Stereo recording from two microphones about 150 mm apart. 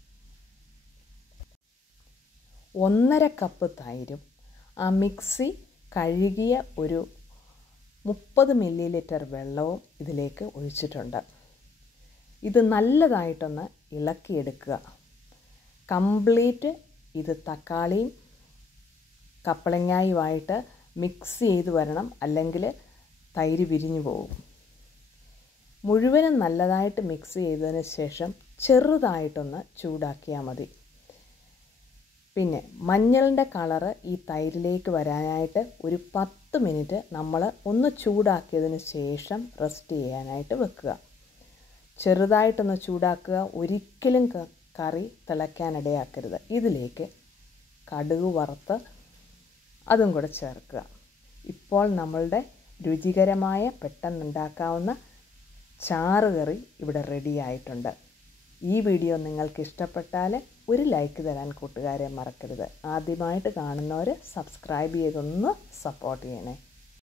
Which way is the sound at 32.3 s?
20° left (ahead or behind).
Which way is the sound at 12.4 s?
15° left (ahead or behind).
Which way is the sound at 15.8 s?
15° left (ahead or behind).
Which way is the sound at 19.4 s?
20° left (ahead or behind).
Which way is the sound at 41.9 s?
20° left (ahead or behind).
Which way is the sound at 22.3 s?
20° left (ahead or behind).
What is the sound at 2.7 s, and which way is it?
Speech, 20° left (ahead or behind).